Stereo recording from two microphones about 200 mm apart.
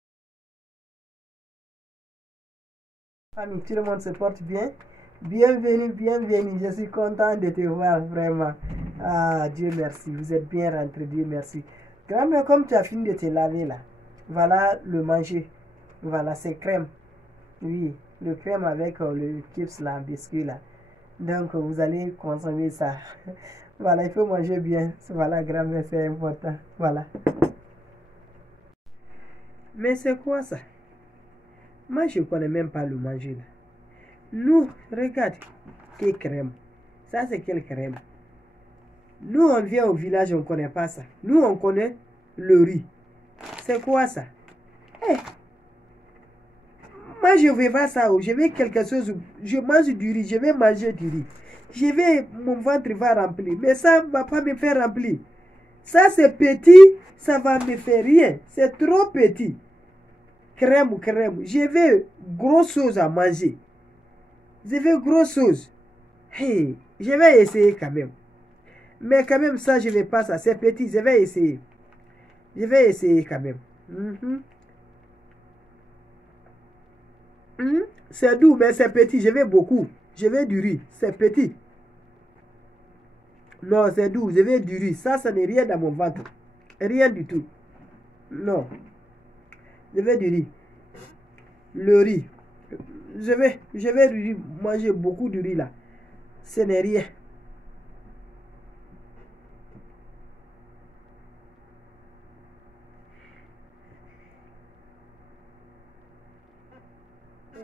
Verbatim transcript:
Famille, tout le monde se porte bien. Bienvenue, bienvenue. Je suis content de te voir vraiment. Ah, Dieu merci. Vous êtes bien rentré. Dieu merci. Grand-mère, comme tu as fini de te laver là, voilà le manger. Voilà, c'est crème. Oui, le crème avec euh, le chips là, biscuit là. Donc, vous allez consommer ça. Voilà, il faut manger bien. Voilà, grand-mère, c'est important. Voilà. Mais c'est quoi ça? Moi, je ne connais même pas le manger là. Nous, regarde, quelle crème. Ça, c'est quelle crème? Nous, on vient au village, on ne connaît pas ça. Nous, on connaît le riz. C'est quoi ça? Hey. Moi, je ne veux pas ça. Je veux quelque chose. Je mange du riz. Je vais manger du riz. Je vais, mon ventre va remplir. Mais ça ne va pas me faire remplir. Ça, c'est petit. Ça va me faire rien. C'est trop petit. Crème ou crème. Je veux grosse chose à manger. Je veux grosse chose. Hey, je vais essayer quand même. Mais quand même, ça, je ne vais pas ça. C'est petit. Je vais essayer. Je vais essayer quand même. Mm-hmm. Mm, c'est doux, mais c'est petit. Je veux beaucoup. Je veux du riz. C'est petit. Non, c'est doux. Je veux du riz. Ça, ça n'est rien dans mon ventre. Rien du tout. Non. Je veux du riz. Le riz. Je vais, je vais manger beaucoup de riz là. Ce n'est rien.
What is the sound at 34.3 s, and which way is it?
Speech, 5° left (ahead or behind).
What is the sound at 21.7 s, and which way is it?
A woman's voice, 15° right (ahead or behind).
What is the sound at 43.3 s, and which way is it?
Speech, centre (ahead or behind).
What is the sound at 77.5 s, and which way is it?
Speech, 5° left (ahead or behind).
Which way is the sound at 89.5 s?
5° left (ahead or behind).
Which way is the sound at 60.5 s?
5° left (ahead or behind).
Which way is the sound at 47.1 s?
5° left (ahead or behind).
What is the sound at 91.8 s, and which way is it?
A man's voice, 5° left (ahead or behind).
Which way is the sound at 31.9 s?
5° left (ahead or behind).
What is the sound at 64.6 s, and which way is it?
Speech, 5° left (ahead or behind).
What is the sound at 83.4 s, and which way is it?
Speech, 5° left (ahead or behind).